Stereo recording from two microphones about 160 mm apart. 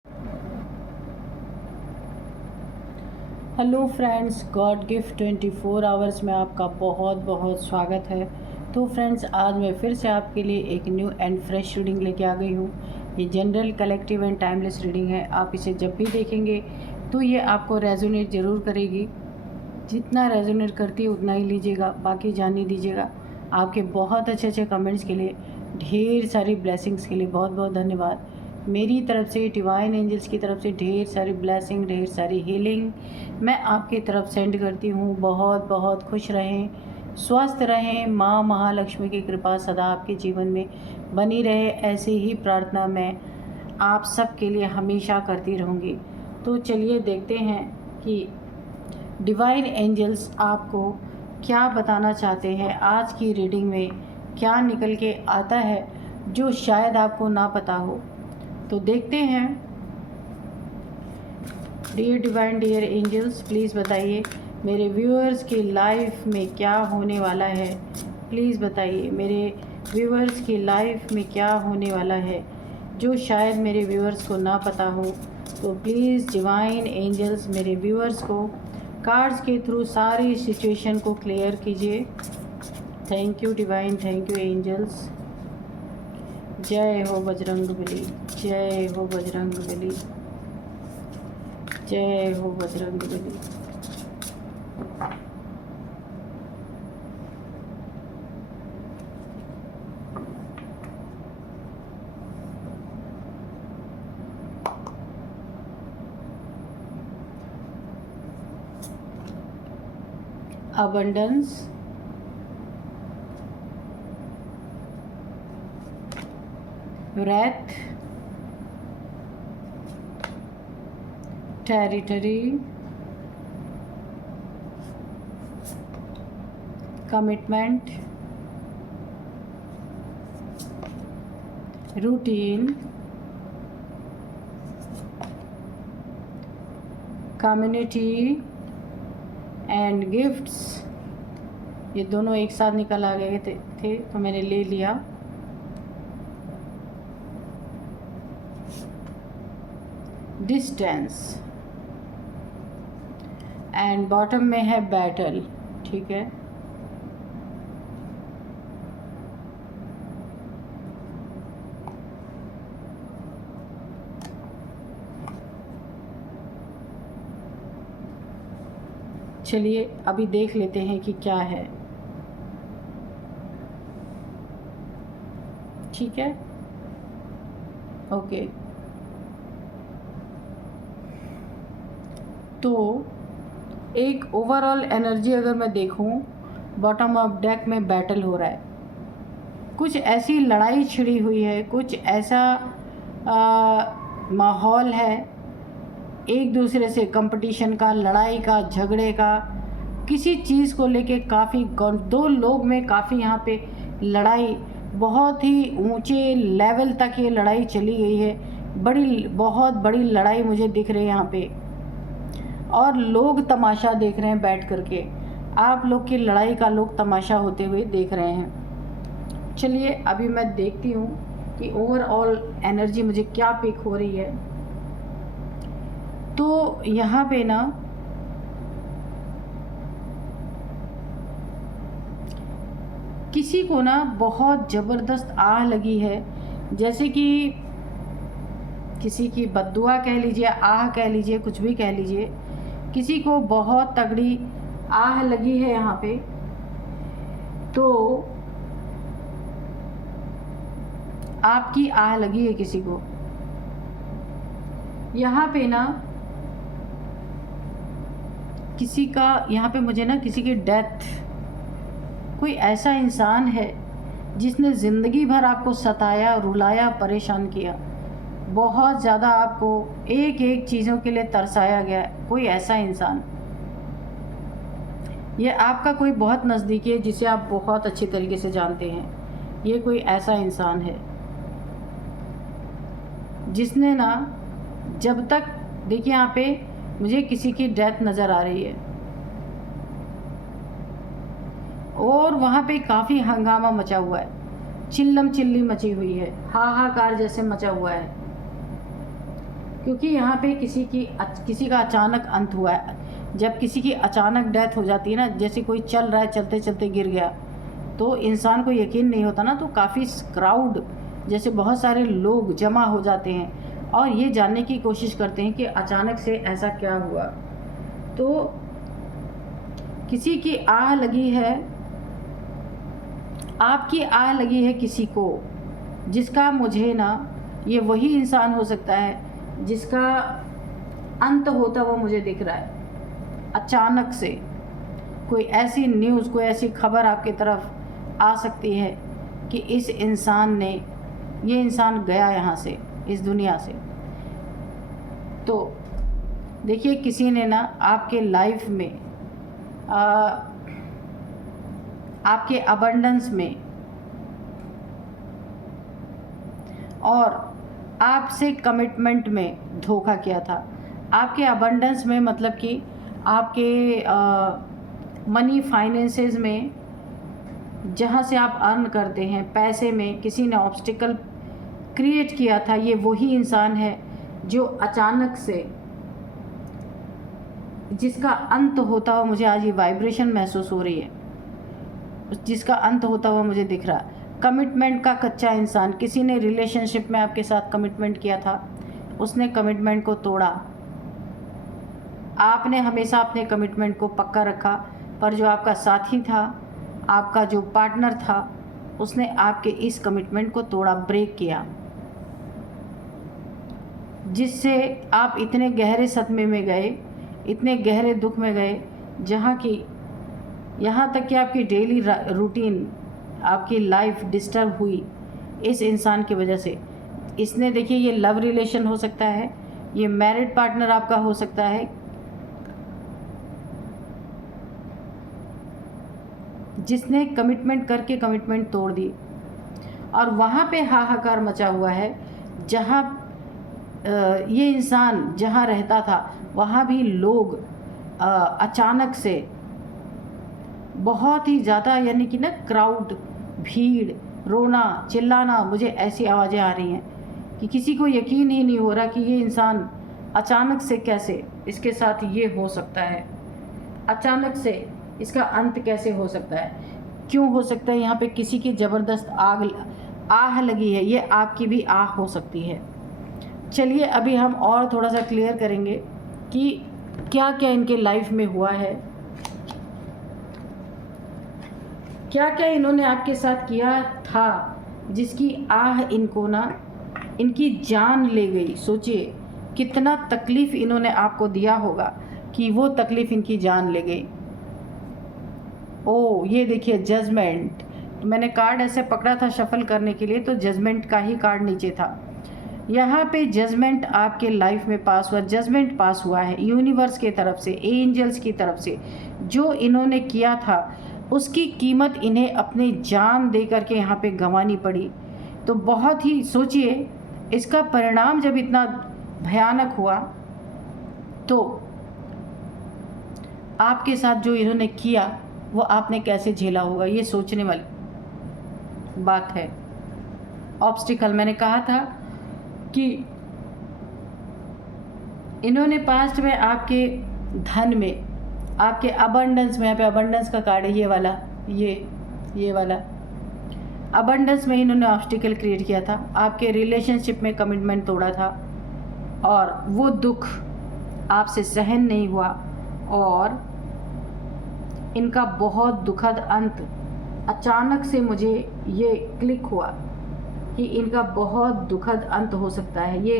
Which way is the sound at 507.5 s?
55° right (ahead or behind).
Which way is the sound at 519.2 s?
50° right (ahead or behind).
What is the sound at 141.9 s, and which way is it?
A woman's voice, 55° right (ahead or behind).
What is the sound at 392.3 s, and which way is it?
A woman's voice, 50° right (ahead or behind).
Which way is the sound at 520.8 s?
55° right (ahead or behind).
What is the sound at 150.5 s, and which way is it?
A woman's voice, 55° right (ahead or behind).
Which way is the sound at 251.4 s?
55° right (ahead or behind).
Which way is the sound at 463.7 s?
50° right (ahead or behind).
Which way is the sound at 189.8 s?
50° right (ahead or behind).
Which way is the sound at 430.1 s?
55° right (ahead or behind).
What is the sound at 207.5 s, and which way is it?
A woman's voice, 45° right (ahead or behind).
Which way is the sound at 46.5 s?
45° right (ahead or behind).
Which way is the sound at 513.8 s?
55° right (ahead or behind).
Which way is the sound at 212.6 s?
45° right (ahead or behind).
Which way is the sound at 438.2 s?
55° right (ahead or behind).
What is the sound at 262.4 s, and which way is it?
A woman's voice, 50° right (ahead or behind).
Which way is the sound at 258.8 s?
55° right (ahead or behind).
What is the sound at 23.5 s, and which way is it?
A woman's voice, 50° right (ahead or behind).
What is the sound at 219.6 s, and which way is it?
A woman's voice, 45° right (ahead or behind).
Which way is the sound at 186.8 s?
50° right (ahead or behind).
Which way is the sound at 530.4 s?
40° right (ahead or behind).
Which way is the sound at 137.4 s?
55° right (ahead or behind).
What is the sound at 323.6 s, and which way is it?
A woman's voice, 45° right (ahead or behind).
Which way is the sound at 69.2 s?
50° right (ahead or behind).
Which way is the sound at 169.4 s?
40° right (ahead or behind).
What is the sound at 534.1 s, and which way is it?
A woman's voice, 55° right (ahead or behind).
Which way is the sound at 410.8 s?
45° right (ahead or behind).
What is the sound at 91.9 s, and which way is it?
A woman's voice, 50° right (ahead or behind).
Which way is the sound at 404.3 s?
55° right (ahead or behind).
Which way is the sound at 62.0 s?
50° right (ahead or behind).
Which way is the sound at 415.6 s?
45° right (ahead or behind).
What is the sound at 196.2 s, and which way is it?
A woman's voice, 50° right (ahead or behind).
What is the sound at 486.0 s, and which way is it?
Speech, 50° right (ahead or behind).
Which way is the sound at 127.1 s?
55° right (ahead or behind).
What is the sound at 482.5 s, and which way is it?
A woman's voice, 50° right (ahead or behind).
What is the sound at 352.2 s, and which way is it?
A woman's voice, 60° right (ahead or behind).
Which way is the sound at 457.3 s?
50° right (ahead or behind).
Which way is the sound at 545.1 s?
55° right (ahead or behind).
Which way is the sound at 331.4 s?
70° right (ahead or behind).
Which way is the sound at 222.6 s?
60° right (ahead or behind).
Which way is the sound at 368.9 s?
55° right (ahead or behind).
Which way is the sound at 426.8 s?
45° right (ahead or behind).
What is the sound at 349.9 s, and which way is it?
A woman's voice, 60° right (ahead or behind).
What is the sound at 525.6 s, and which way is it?
A woman's voice, 60° right (ahead or behind).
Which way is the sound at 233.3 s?
55° right (ahead or behind).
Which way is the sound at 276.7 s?
45° right (ahead or behind).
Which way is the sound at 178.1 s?
35° right (ahead or behind).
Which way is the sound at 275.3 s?
50° right (ahead or behind).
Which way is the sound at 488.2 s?
50° right (ahead or behind).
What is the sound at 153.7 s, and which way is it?
A woman's voice, 55° right (ahead or behind).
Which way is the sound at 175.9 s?
40° right (ahead or behind).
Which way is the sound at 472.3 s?
30° right (ahead or behind).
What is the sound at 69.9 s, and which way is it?
A woman's voice, 50° right (ahead or behind).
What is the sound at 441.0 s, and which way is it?
A woman's voice, 55° right (ahead or behind).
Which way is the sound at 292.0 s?
55° right (ahead or behind).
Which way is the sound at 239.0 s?
60° right (ahead or behind).